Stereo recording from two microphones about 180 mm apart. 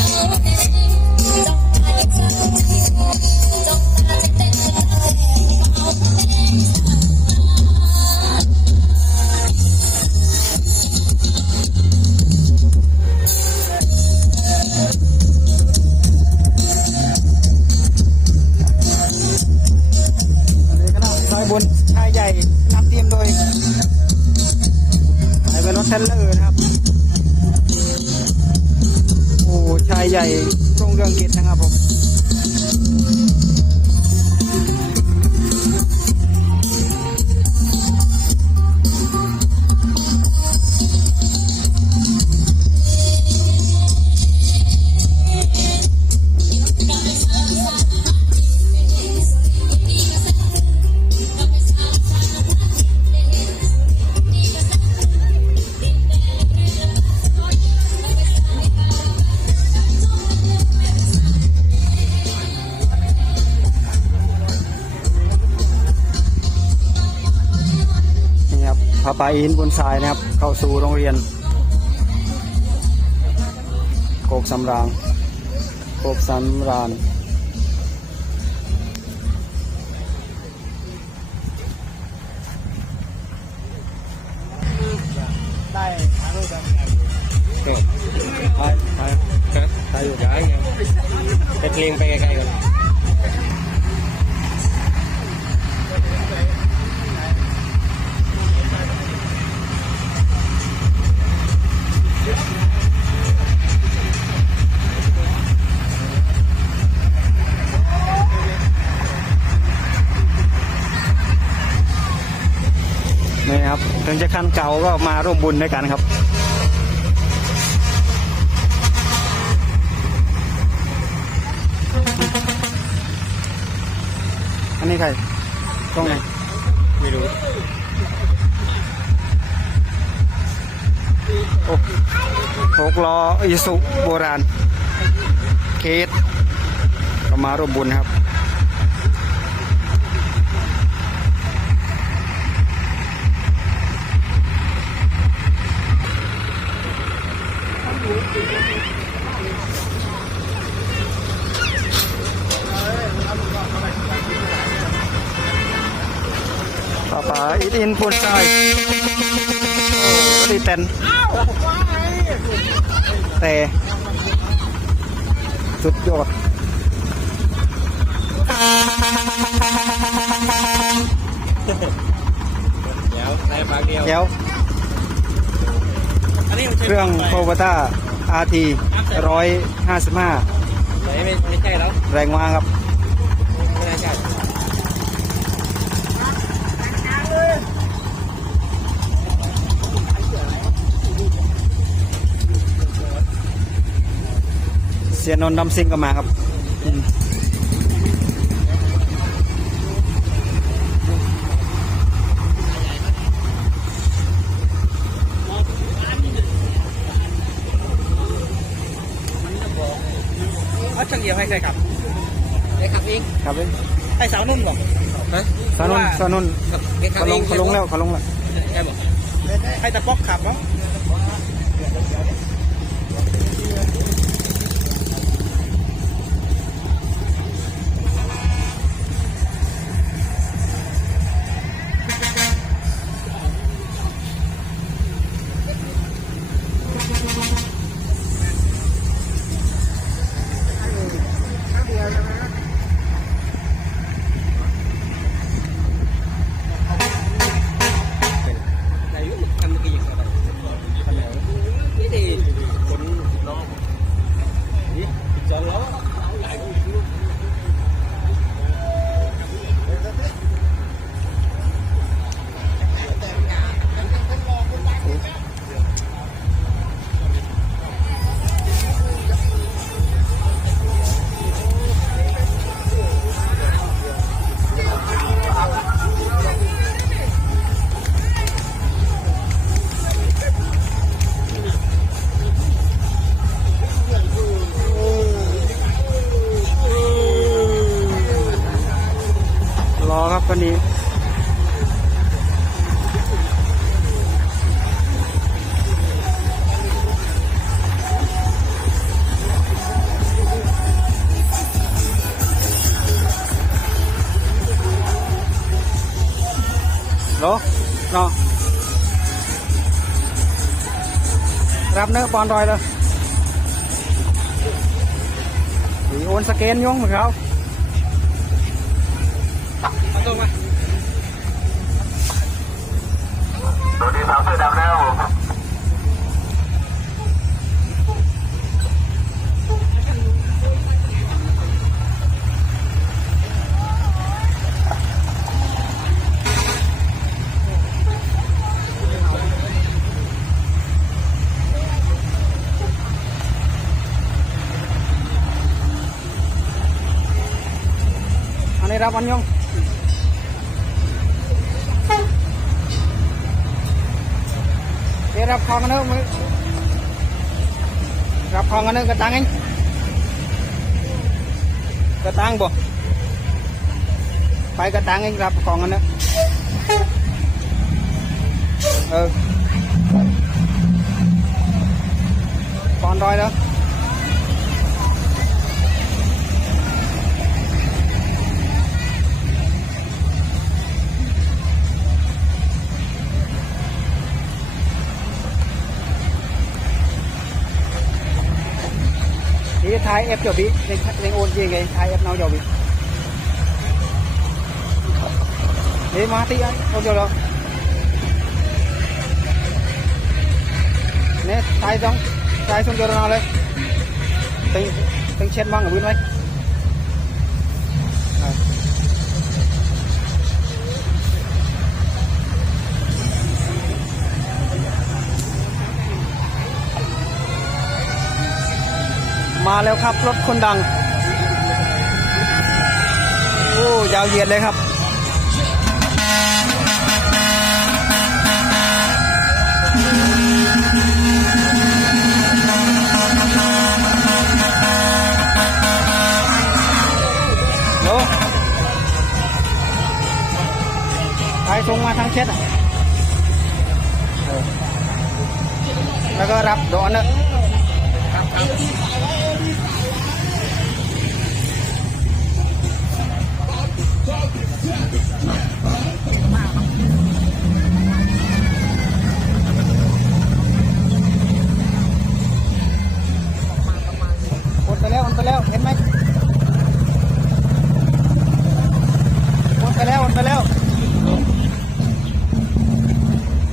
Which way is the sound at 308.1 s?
Centre (ahead or behind).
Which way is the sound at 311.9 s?
5° right (ahead or behind).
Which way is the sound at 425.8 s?
Centre (ahead or behind).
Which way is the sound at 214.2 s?
50° right (ahead or behind).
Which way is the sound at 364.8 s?
Centre (ahead or behind).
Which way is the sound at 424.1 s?
Centre (ahead or behind).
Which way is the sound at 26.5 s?
35° right (ahead or behind).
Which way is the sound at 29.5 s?
Centre (ahead or behind).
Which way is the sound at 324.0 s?
5° right (ahead or behind).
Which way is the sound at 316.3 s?
10° right (ahead or behind).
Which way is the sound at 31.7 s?
30° right (ahead or behind).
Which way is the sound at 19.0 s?
40° right (ahead or behind).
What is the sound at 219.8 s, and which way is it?
Speech, 50° right (ahead or behind).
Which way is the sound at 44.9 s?
30° right (ahead or behind).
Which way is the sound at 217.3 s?
20° left (ahead or behind).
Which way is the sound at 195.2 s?
Centre (ahead or behind).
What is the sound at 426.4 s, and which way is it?
Vehicle, centre (ahead or behind).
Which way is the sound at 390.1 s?
10° right (ahead or behind).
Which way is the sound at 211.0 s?
50° right (ahead or behind).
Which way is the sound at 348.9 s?
5° right (ahead or behind).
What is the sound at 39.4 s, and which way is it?
Music, 25° right (ahead or behind).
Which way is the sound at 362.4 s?
Centre (ahead or behind).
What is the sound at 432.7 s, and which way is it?
Music, 15° right (ahead or behind).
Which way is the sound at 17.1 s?
80° right.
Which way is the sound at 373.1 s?
5° right (ahead or behind).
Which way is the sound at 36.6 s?
40° right (ahead or behind).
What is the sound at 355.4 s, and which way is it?
Speech, 10° right (ahead or behind).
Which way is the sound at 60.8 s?
70° right (ahead or behind).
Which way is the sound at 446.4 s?
Centre (ahead or behind).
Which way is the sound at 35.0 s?
70° right (ahead or behind).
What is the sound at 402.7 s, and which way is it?
Speech, centre (ahead or behind).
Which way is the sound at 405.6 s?
Centre (ahead or behind).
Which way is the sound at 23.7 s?
75° right (ahead or behind).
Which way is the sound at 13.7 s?
30° right (ahead or behind).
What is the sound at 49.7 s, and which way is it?
Music, 30° right (ahead or behind).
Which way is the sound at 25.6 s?
10° left (ahead or behind).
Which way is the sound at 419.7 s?
Centre (ahead or behind).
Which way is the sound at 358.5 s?
5° right (ahead or behind).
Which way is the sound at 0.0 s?
50° right (ahead or behind).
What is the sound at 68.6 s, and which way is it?
Music, centre (ahead or behind).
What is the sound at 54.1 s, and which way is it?
Music, 40° right (ahead or behind).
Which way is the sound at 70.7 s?
Centre (ahead or behind).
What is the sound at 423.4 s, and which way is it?
Emergency vehicle, 15° right (ahead or behind).